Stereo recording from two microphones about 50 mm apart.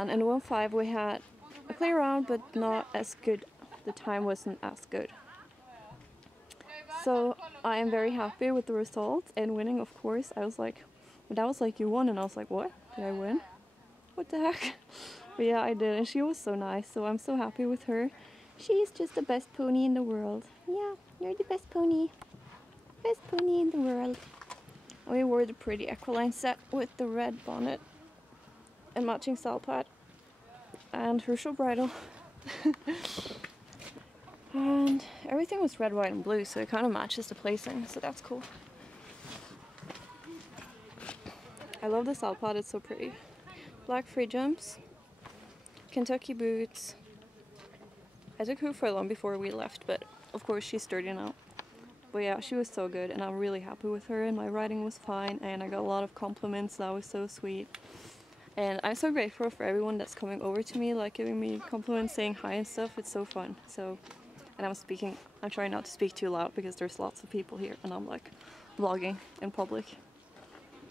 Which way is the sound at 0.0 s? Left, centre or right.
Centre.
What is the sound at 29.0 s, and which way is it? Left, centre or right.
Speech, centre.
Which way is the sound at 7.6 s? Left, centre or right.
Centre.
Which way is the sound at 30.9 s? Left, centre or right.
Centre.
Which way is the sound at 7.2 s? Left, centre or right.
Centre.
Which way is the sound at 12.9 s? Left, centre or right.
Centre.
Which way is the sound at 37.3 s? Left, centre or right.
Centre.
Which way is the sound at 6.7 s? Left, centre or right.
Centre.